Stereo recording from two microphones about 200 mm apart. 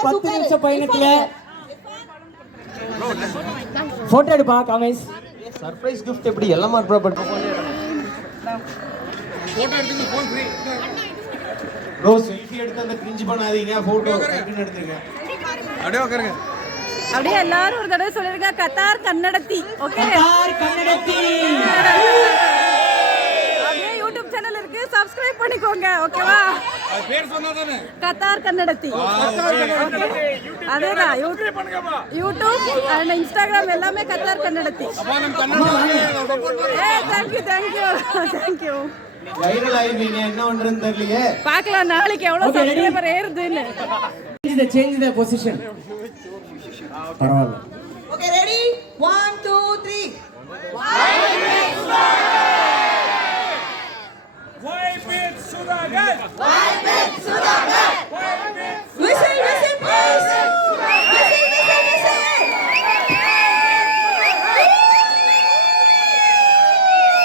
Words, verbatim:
பத்து நிமிஷம் பயணத்துல போட்டோ எடுப்பா காமேஷ். சர்ப்ரைஸ் கிஃப்ட் எப்படி எல்லாம் ப்ராப்பர்ட்டி போட்டோ எடுத்து போன் ஃப்ரீ ப்ரோ. செல்ஃபி எடுத்து அந்த கிரிஞ்ச் பண்ணாதீங்க, போட்டோ எடுத்து எடுத்துங்க. அப்படியே உட்காருங்க. அப்படியே எல்லாரும் ஒரு தடவை சொல்லிருங்க, கத்தார் கன்னடத்தி. Okay, Qatar கன்னடத்தி. அப்படியே யூடியூப் சேனல் இருக்கு, சப்ஸ்கிரைப் பண்ணிக்கோங்க. ஓகேவா? அது பேர் சொன்னாதானே கத்தார் கன்னடத்தி. அதேடா, யூடியூப் பண்ணுங்கப்பா. யூடியூப் அண்ட் இன்ஸ்டாகிராம் எல்லாமே கத்தார் கன்னடத்தி. அப்பா நம்ம கன்னடம் சப்போர்ட் பண்ணுங்க. ஏ thank you thank you thank you. Viral ஆயிவீங்க, என்ன பண்றதுன்னு தெரியலையே. பார்க்கலாம் நாளைக்கு எவ்வளவு subscriber ஏறுதுன்னு. Change the change the position. பரவாயில்லை. Okay, ready? one two three. வைபிட் Sudhakar. வைபிட் Sudhakar. Whistle whistle please. Whistle whistle whistle.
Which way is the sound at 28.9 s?
30° right (ahead or behind).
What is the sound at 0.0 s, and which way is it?
A woman's voice, 15° left (ahead or behind).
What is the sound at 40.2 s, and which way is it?
A man's voice, 25° left (ahead or behind).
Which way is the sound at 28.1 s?
15° right (ahead or behind).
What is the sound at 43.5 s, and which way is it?
Speech, 20° right (ahead or behind).